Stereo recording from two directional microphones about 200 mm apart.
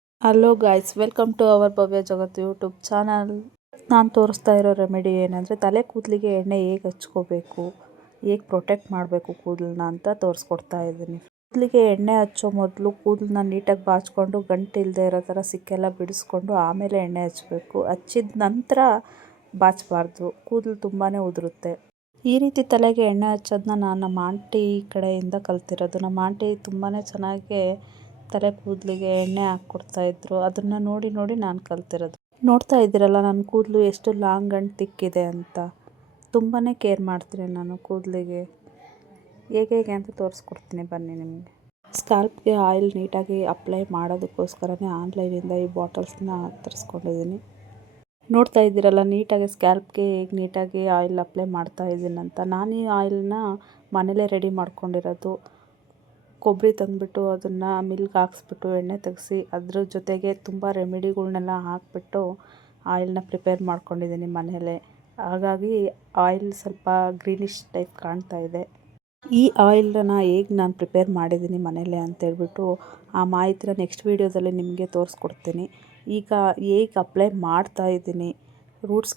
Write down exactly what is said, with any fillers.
Hello guys, welcome to our ಭವ್ಯ ಜಗತ್ತು YouTube channel. ನಾನು ತೋರಿಸ್ತಾ ಇರೋ ರೆಮಿಡಿ ಏನಂದರೆ ತಲೆ ಕೂದಲಿಗೆ ಎಣ್ಣೆ ಹೇಗೆ ಹಚ್ಕೋಬೇಕು, ಹೇಗೆ ಪ್ರೊಟೆಕ್ಟ್ ಮಾಡಬೇಕು ಕೂದಲನ್ನ ಅಂತ ತೋರಿಸ್ಕೊಡ್ತಾ ಇದ್ದೀನಿ. ಕೂದಲಿಗೆ ಎಣ್ಣೆ ಹಚ್ಚೋ ಮೊದಲು ಕೂದಲನ್ನ ನೀಟಾಗಿ ಬಾಚ್ಕೊಂಡು ಗಂಟು ಇಲ್ಲದೆ ಇರೋ ಥರ ಸಿಕ್ಕೆಲ್ಲ ಬಿಡಿಸ್ಕೊಂಡು ಆಮೇಲೆ ಎಣ್ಣೆ ಹಚ್ಚಬೇಕು. ಹಚ್ಚಿದ ನಂತರ ಬಾಚಬಾರ್ದು, ಕೂದಲು ತುಂಬಾ ಉದುರುತ್ತೆ. ಈ ರೀತಿ ತಲೆಗೆ ಎಣ್ಣೆ ಹಚ್ಚೋದನ್ನ ನಾನು ನಮ್ಮ ಆಂಟಿ ಕಡೆಯಿಂದ ಕಲ್ತಿರೋದು. ನಮ್ಮ ಆಂಟಿ ತುಂಬಾ ಚೆನ್ನಾಗಿ ತಲೆ ಕೂದಲಿಗೆ ಎಣ್ಣೆ ಹಾಕ್ಕೊಡ್ತಾಯಿದ್ರು. ಅದನ್ನು ನೋಡಿ ನೋಡಿ ನಾನು ಕಲ್ತಿರೋದು. ನೋಡ್ತಾ ಇದ್ದೀರಲ್ಲ ನನ್ನ ಕೂದಲು ಎಷ್ಟು ಲಾಂಗ್ ಆ್ಯಂಡ್ ತಿಕ್ಕಿದೆ ಅಂತ. ತುಂಬಾ ಕೇರ್ ಮಾಡ್ತೀನಿ ನಾನು ಕೂದಲಿಗೆ. ಹೇಗೆ ಹೇಗೆ ಅಂತ ತೋರಿಸ್ಕೊಡ್ತೀನಿ ಬನ್ನಿ ನಿಮಗೆ. ಸ್ಕಾಲ್ಪ್ಗೆ ಆಯಿಲ್ ನೀಟಾಗಿ ಅಪ್ಲೈ ಮಾಡೋದಕ್ಕೋಸ್ಕರನೇ ಆನ್ಲೈನಿಂದ ಈ ಬಾಟಲ್ಸ್ನ ತರಿಸ್ಕೊಂಡಿದ್ದೀನಿ. ನೋಡ್ತಾ ಇದ್ದೀರಲ್ಲ ನೀಟಾಗಿ ಸ್ಕ್ಯಾಲ್ಪ್ಗೆ ಹೇಗೆ ನೀಟಾಗಿ ಆಯಿಲ್ ಅಪ್ಲೈ ಮಾಡ್ತಾ ಇದ್ದೀನಂತ. ನಾನು ಈ ಆಯಿಲ್ನ ಮನೇಲೇ ರೆಡಿ ಮಾಡ್ಕೊಂಡಿರೋದು. ಕೊಬ್ಬರಿ ತಂದುಬಿಟ್ಟು ಅದನ್ನು ಮಿಲ್ಗೆ ಹಾಕ್ಸ್ಬಿಟ್ಟು ಎಣ್ಣೆ ತೆಗೆಸಿ ಅದ್ರ ಜೊತೆಗೆ ತುಂಬ ರೆಮಿಡಿಗಳ್ನೆಲ್ಲ ಹಾಕಿಬಿಟ್ಟು ಆಯಿಲ್ನ ಪ್ರಿಪೇರ್ ಮಾಡ್ಕೊಂಡಿದ್ದೀನಿ ಮನೇಲೇ. ಹಾಗಾಗಿ ಆಯಿಲ್ ಸ್ವಲ್ಪ ಗ್ರೀನಿಶ್ ಟೈಪ್ ಕಾಣ್ತಾ ಇದೆ. ಈ ಆಯಿಲನ್ನು ಹೇಗೆ ನಾನು ಪ್ರಿಪೇರ್ ಮಾಡಿದ್ದೀನಿ ಮನೇಲೇ ಅಂತೇಳ್ಬಿಟ್ಟು ಆ ಮಾಹಿತಿನ ನೆಕ್ಸ್ಟ್ ವೀಡಿಯೋದಲ್ಲಿ ನಿಮಗೆ ತೋರಿಸ್ಕೊಡ್ತೀನಿ. ಈಗ ಹೇಗೆ ಅಪ್ಲೈ ಮಾಡ್ತಾ ಇದ್ದೀನಿ, ರೂಟ್ಸ್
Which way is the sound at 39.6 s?
15° right (ahead or behind).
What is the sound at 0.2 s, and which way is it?
A woman's voice, 45° right (ahead or behind).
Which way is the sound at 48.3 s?
30° right (ahead or behind).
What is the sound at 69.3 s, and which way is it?
Speech, 40° right (ahead or behind).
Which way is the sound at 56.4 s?
25° right (ahead or behind).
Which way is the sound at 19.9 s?
20° right (ahead or behind).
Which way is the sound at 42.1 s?
35° right (ahead or behind).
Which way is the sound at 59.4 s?
20° right (ahead or behind).